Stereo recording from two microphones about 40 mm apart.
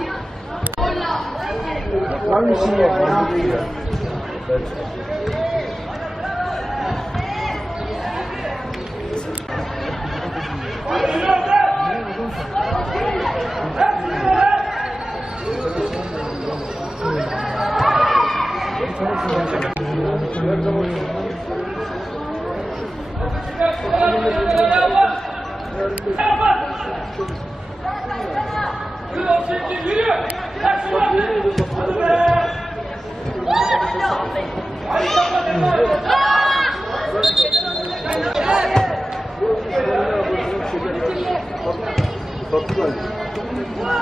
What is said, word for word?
Bak,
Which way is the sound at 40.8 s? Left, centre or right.
Centre.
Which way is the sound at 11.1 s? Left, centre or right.
Centre.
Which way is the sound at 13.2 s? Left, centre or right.
Centre.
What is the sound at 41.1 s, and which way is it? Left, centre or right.
Basketball bounce, centre.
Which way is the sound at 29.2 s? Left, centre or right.
Right.